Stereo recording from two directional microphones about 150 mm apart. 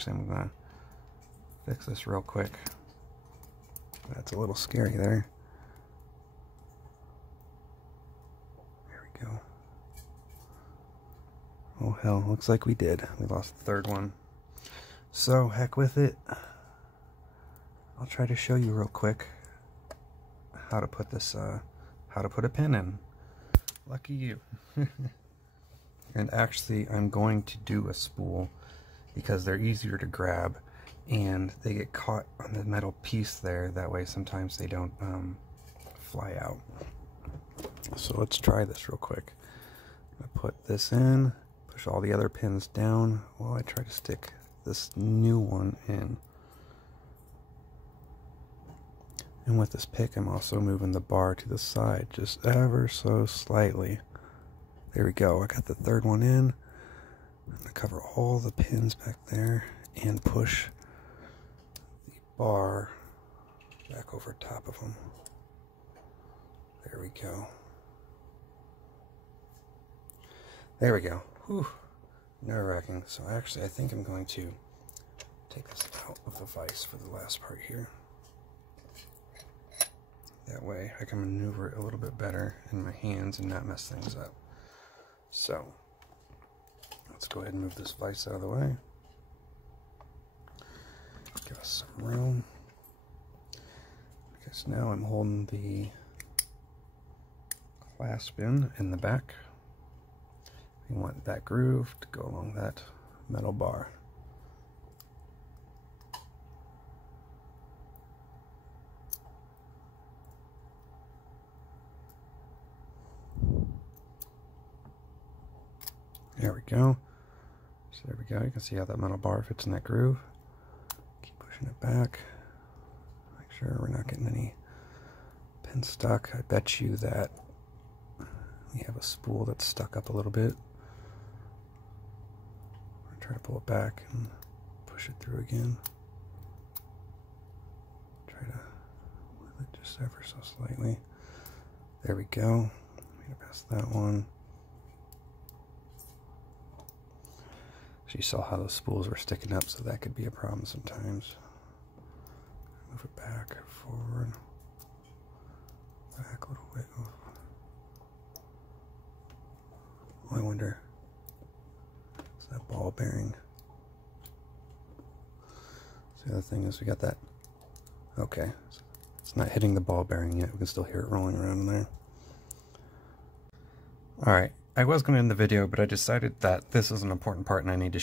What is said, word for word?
I'm gonna fix this real quick. That's a little scary there. There we go. Oh hell, looks like we did. We lost the third one. So heck with it. I'll try to show you real quick how to put this, uh, how to put a pin in. Lucky you. And actually, I'm going to do a spool because they're easier to grab and they get caught on the metal piece there. That way sometimes they don't um, fly out. So let's try this real quick. I'm gonna put this in, push all the other pins down while I try to stick this new one in. And with this pick, I'm also moving the bar to the side just ever so slightly. There we go. I got the third one in. I'm going to cover all the pins back there and push the bar back over top of them. There we go. There we go. Whew. Nerve-wracking. So actually, I think I'm going to take this out of the vise for the last part here. That way I can maneuver it a little bit better in my hands and not mess things up. So, let's go ahead and move this vise out of the way. Give us some room. Because now I'm holding the clasp in in the back. We want that groove to go along that metal bar. There we go. So there we go. You can see how that metal bar fits in that groove. Keep pushing it back. Make sure we're not getting any pins stuck. I bet you that we have a spool that's stuck up a little bit. We're gonna try to pull it back and push it through again. Try to move it just ever so slightly. There we go. I'm gonna pass that one. So you saw how those spools were sticking up, so that could be a problem sometimes. Move it back, forward, back a little bit. Oh, I wonder, is that ball bearing? So the other thing is we got that, okay, so it's not hitting the ball bearing yet. We can still hear it rolling around in there. All right. I was going to end the video, but I decided that this is an important part and I need to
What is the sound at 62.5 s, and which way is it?
Speech, 35° left (ahead or behind).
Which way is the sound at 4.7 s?
20° left (ahead or behind).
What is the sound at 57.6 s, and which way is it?
Speech, 40° left (ahead or behind).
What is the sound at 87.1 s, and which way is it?
Speech, 20° left (ahead or behind).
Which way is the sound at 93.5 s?
20° left (ahead or behind).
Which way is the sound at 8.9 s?
15° left (ahead or behind).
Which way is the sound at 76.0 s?
30° left (ahead or behind).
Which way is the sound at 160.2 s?
10° left (ahead or behind).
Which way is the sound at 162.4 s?
15° left (ahead or behind).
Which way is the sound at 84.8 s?
15° left (ahead or behind).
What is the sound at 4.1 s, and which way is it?
Speech, 25° left (ahead or behind).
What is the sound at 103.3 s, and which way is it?
Speech, 40° left (ahead or behind).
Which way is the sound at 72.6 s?
40° left (ahead or behind).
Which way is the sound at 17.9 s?
20° left (ahead or behind).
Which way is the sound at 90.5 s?
25° left (ahead or behind).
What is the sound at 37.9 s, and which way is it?
Speech, 35° left (ahead or behind).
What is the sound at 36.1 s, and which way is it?
Speech, 15° left (ahead or behind).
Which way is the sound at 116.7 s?
10° left (ahead or behind).